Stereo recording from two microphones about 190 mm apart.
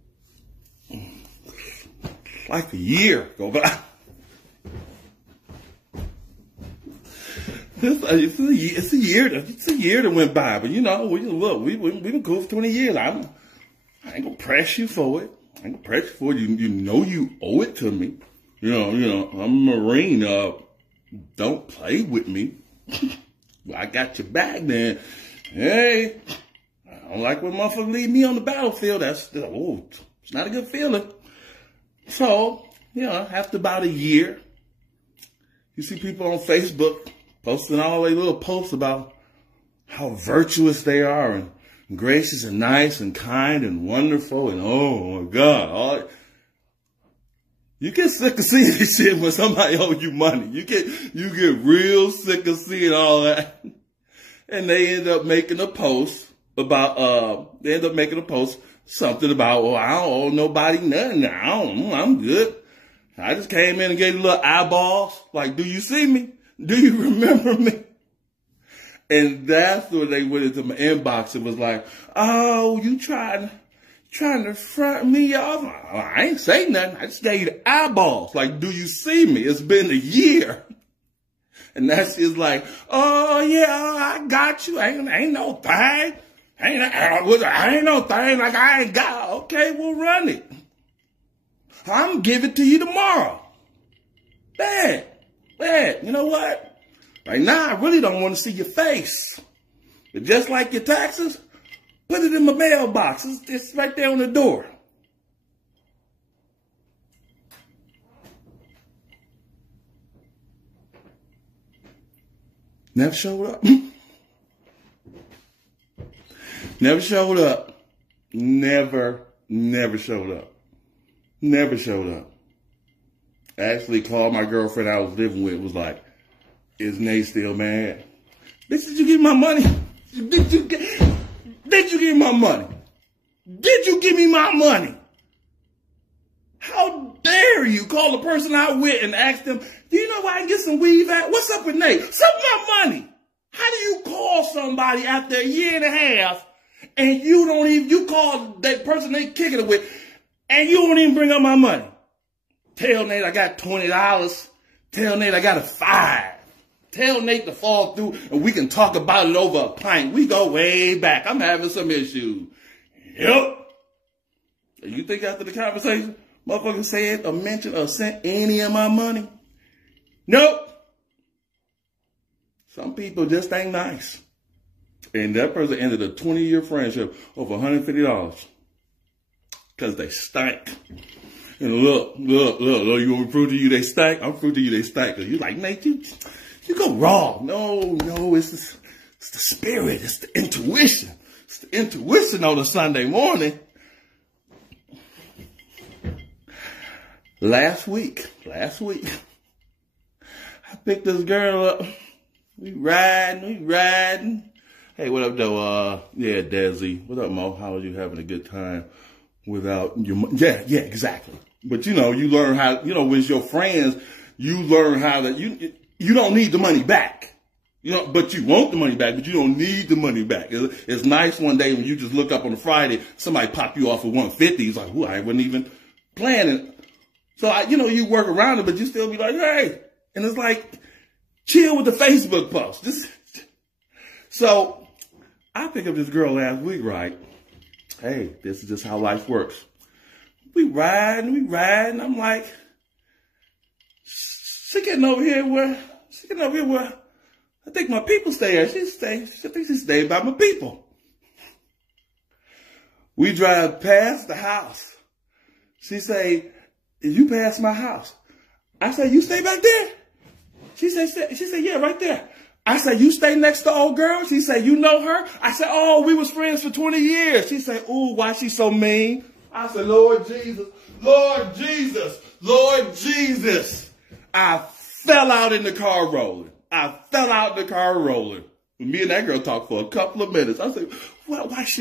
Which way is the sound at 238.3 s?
10° left (ahead or behind).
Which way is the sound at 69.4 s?
15° left (ahead or behind).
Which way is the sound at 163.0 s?
10° left (ahead or behind).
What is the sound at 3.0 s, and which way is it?
A man's voice, 15° left (ahead or behind).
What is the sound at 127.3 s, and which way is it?
Speech, 15° left (ahead or behind).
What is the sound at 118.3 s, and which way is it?
Speech, 15° left (ahead or behind).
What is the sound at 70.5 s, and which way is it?
Speech, 15° left (ahead or behind).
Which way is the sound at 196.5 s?
10° left (ahead or behind).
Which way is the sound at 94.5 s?
10° left (ahead or behind).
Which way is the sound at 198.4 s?
10° left (ahead or behind).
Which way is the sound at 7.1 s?
Centre (ahead or behind).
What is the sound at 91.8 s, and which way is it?
Speech, 15° left (ahead or behind).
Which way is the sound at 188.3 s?
15° left (ahead or behind).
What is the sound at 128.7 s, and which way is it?
Speech, 10° left (ahead or behind).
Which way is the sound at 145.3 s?
10° left (ahead or behind).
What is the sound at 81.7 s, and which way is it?
Speech, 10° left (ahead or behind).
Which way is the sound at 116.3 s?
10° left (ahead or behind).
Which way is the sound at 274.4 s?
15° left (ahead or behind).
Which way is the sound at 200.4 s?
10° left (ahead or behind).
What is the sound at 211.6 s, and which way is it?
A man's voice, 10° left (ahead or behind).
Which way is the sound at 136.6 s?
10° left (ahead or behind).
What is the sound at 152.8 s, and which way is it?
Speech, 10° left (ahead or behind).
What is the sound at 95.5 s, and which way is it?
Speech, 10° left (ahead or behind).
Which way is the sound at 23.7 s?
10° left (ahead or behind).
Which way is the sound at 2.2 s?
10° left (ahead or behind).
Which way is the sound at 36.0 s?
15° left (ahead or behind).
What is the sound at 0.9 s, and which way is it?
Dog, 10° left (ahead or behind).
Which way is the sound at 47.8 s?
15° left (ahead or behind).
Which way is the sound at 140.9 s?
10° left (ahead or behind).